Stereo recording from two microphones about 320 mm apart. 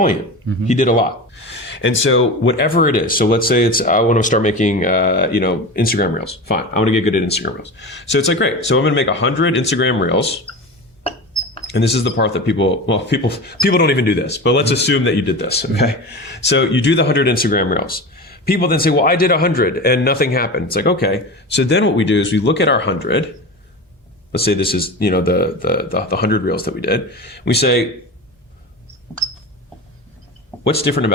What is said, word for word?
Mm-hmm. He did a lot. And so whatever it is, so let's say it's, I want to start making, uh, you know, Instagram Reels. Fine. I want to get good at Instagram Reels. So it's like, great. So I'm going to make a hundred Instagram Reels. And this is the part that people, well, people, people don't even do this, but let's assume that you did this. Okay. So you do the hundred Instagram Reels. People then say, well, I did a hundred and nothing happened. It's like, okay. So then what we do is we look at our hundred. Let's say this is, you know, the, the, the, the hundred Reels that we did. We say, what's different about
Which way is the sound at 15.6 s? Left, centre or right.
Left.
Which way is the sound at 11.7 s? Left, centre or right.
Left.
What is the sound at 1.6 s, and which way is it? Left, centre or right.
Speech, left.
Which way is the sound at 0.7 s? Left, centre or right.
Left.